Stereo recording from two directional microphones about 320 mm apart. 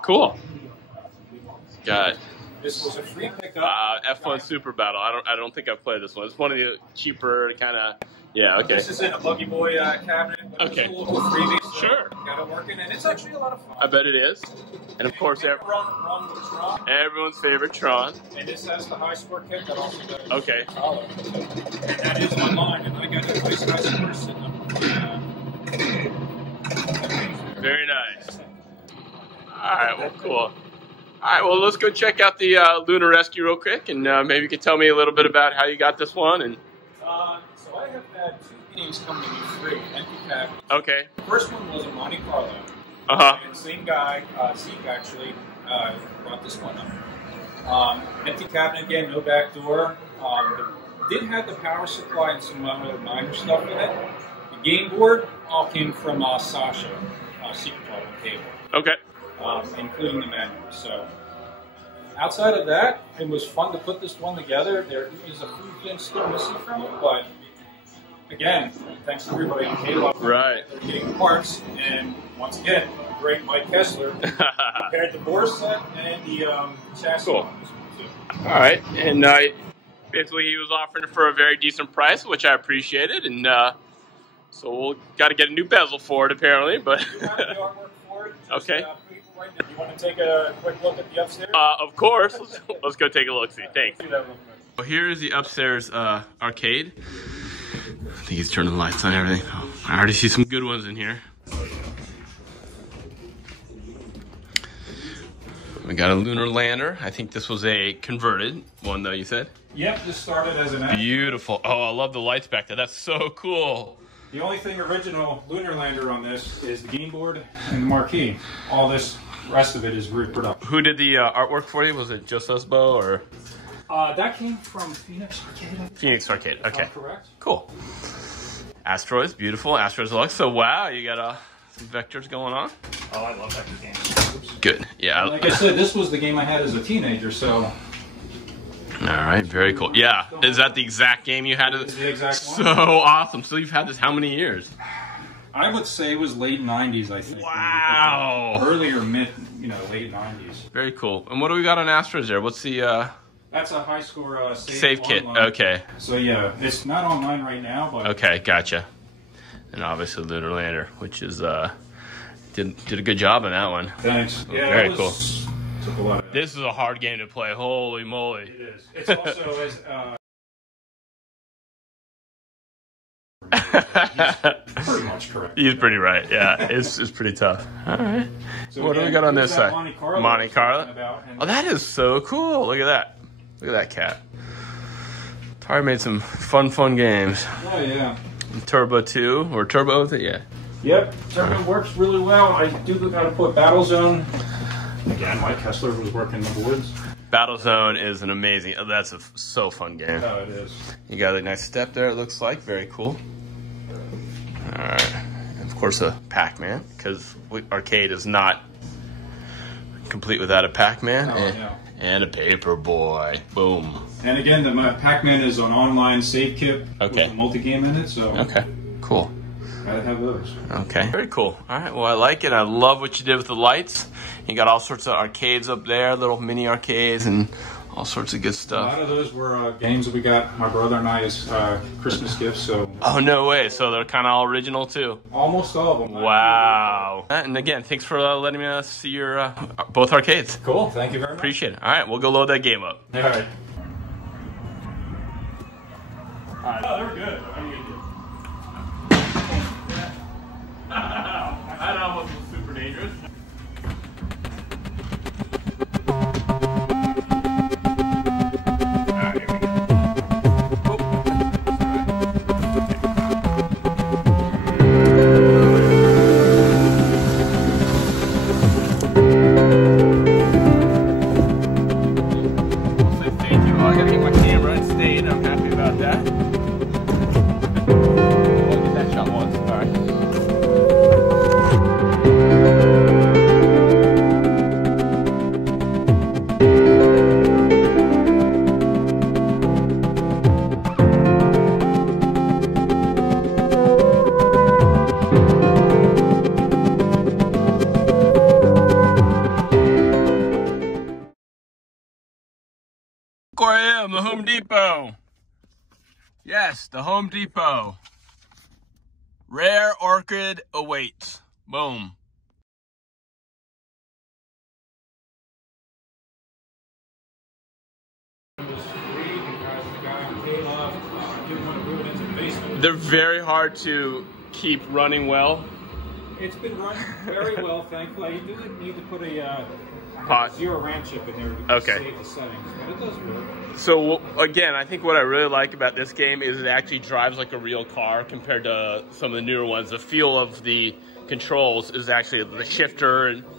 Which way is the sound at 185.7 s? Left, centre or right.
Centre.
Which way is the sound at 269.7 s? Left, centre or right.
Centre.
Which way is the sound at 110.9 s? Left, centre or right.
Centre.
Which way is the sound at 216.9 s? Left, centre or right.
Centre.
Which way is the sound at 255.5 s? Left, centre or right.
Centre.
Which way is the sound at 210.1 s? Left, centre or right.
Centre.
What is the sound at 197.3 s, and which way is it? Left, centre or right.
Speech, centre.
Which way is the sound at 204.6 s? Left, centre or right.
Centre.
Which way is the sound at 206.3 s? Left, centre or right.
Centre.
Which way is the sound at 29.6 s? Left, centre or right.
Centre.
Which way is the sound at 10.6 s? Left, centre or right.
Centre.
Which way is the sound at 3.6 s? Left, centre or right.
Centre.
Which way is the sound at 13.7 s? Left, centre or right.
Centre.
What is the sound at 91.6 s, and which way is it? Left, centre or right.
A man's voice, centre.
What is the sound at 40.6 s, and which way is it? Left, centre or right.
Speech, centre.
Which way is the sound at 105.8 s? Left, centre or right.
Centre.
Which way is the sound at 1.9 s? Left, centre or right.
Centre.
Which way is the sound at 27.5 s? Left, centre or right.
Centre.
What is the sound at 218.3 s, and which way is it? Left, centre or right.
Speech, centre.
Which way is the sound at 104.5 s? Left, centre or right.
Centre.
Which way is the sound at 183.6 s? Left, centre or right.
Centre.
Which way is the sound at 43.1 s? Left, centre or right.
Centre.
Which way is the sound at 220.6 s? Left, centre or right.
Centre.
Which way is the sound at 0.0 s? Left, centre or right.
Centre.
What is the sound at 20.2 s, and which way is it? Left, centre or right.
A man's voice, centre.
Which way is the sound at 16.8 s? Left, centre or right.
Centre.